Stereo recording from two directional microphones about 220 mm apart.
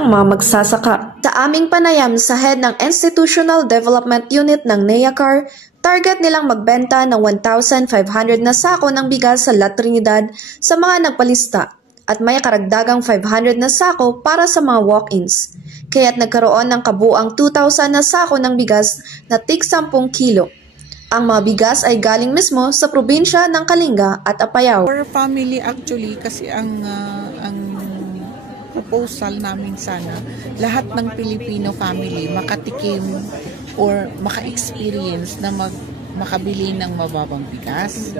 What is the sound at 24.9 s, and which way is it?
Speech, 45° right (ahead or behind).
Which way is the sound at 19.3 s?
10° right (ahead or behind).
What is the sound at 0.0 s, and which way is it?
A woman's voice, 5° right (ahead or behind).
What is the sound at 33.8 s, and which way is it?
Speech, 50° right (ahead or behind).